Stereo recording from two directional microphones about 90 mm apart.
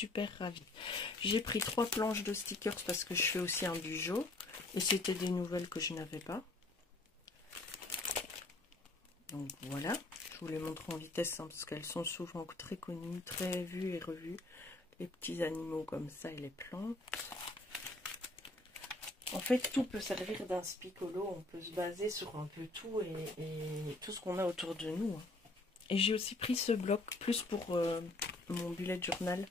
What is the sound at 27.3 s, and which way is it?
Speech, 65° left (ahead or behind).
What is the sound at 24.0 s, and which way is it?
Speech, 45° right (ahead or behind).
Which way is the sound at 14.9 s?
25° left (ahead or behind).